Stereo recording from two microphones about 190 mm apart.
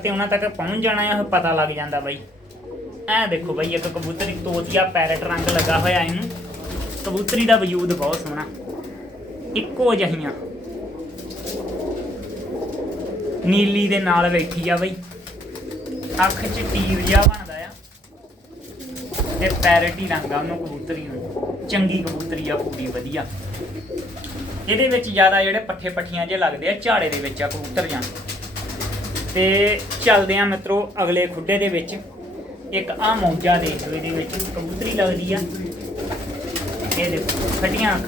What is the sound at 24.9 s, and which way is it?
Speech, 10° right (ahead or behind).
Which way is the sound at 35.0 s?
10° right (ahead or behind).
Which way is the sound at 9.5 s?
Centre (ahead or behind).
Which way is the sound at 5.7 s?
Centre (ahead or behind).